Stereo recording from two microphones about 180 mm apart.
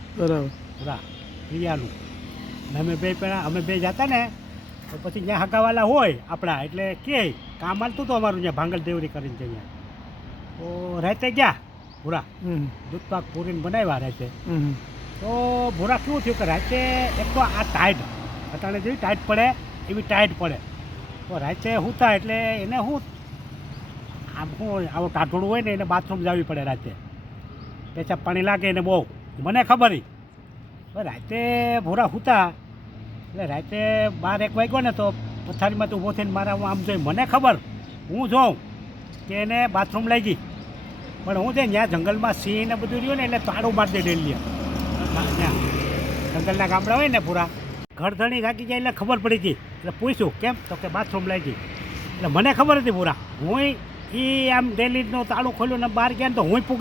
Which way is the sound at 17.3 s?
5° right (ahead or behind).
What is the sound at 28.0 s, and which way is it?
Speech, 5° right (ahead or behind).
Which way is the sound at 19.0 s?
5° right (ahead or behind).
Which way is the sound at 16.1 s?
35° left (ahead or behind).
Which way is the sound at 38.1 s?
5° right (ahead or behind).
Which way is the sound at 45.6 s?
40° left (ahead or behind).